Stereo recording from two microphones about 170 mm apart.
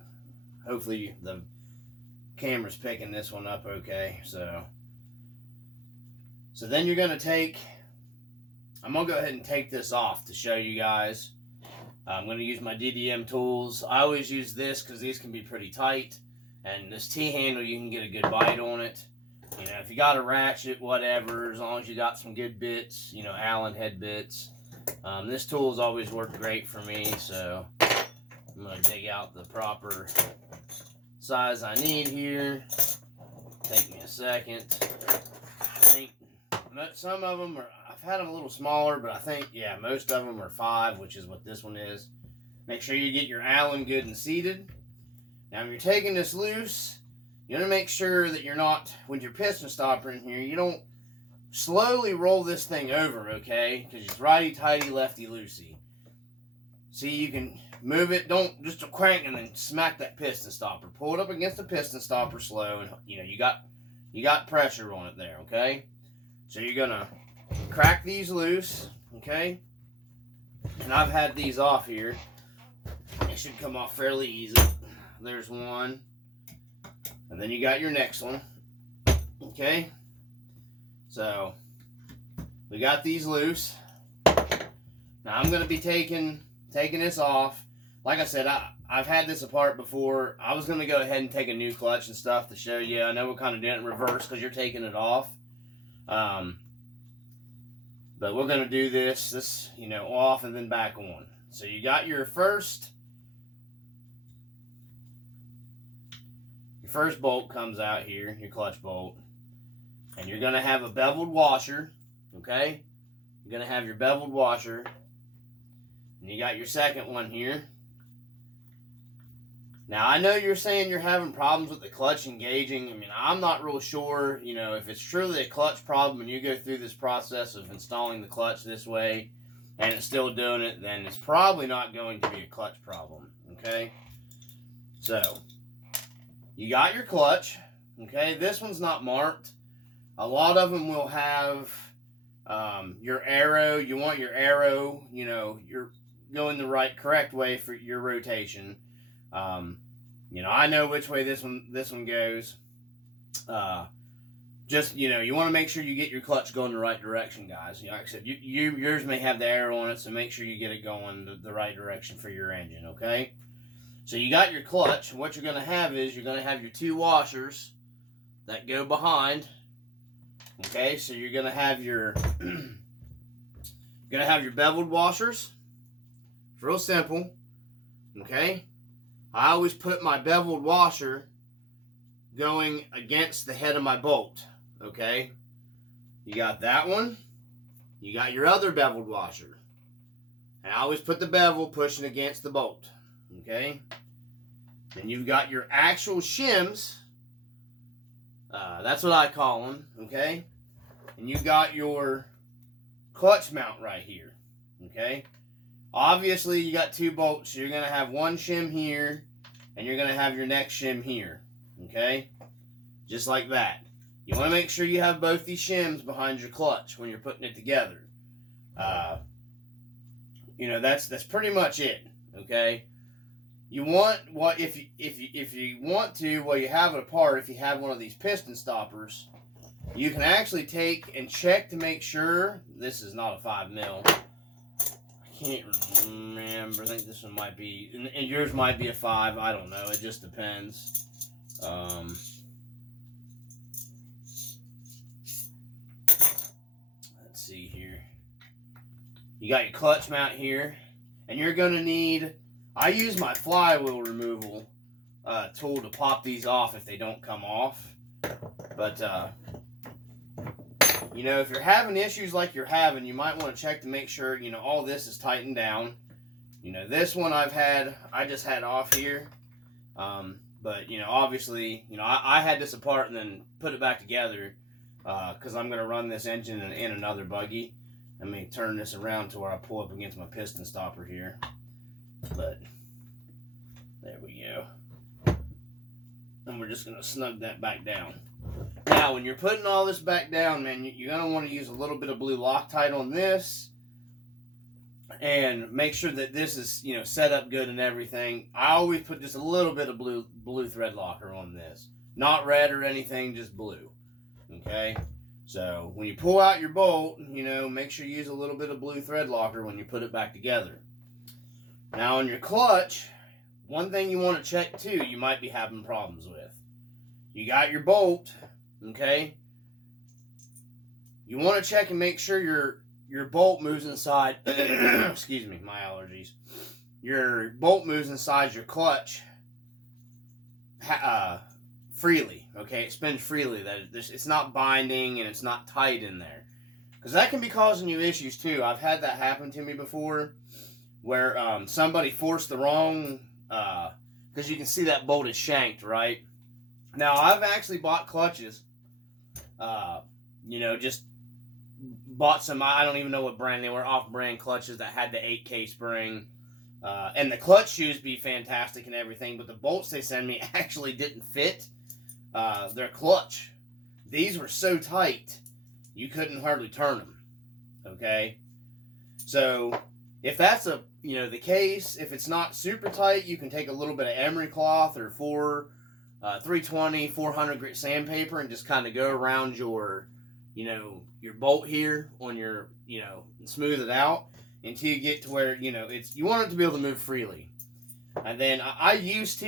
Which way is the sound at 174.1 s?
25° right (ahead or behind).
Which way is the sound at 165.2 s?
15° right (ahead or behind).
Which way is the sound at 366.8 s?
20° right (ahead or behind).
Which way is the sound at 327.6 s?
20° right (ahead or behind).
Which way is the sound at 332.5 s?
20° right (ahead or behind).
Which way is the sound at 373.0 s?
15° right (ahead or behind).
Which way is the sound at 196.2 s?
25° right (ahead or behind).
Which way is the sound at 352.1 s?
20° right (ahead or behind).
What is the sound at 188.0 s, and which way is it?
Speech, 30° right (ahead or behind).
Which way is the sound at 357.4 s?
20° right (ahead or behind).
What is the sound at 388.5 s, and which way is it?
Speech, 15° right (ahead or behind).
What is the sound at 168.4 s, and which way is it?
Speech, 25° right (ahead or behind).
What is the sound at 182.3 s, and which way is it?
Speech, 25° right (ahead or behind).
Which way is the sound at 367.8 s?
20° right (ahead or behind).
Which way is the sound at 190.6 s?
30° right (ahead or behind).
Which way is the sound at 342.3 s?
20° right (ahead or behind).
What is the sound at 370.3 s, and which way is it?
Speech, 20° right (ahead or behind).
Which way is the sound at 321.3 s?
20° right (ahead or behind).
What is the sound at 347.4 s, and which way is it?
Speech, 20° right (ahead or behind).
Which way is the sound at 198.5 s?
25° right (ahead or behind).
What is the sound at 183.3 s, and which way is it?
Speech, 25° right (ahead or behind).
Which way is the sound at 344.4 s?
20° right (ahead or behind).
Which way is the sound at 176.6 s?
30° right (ahead or behind).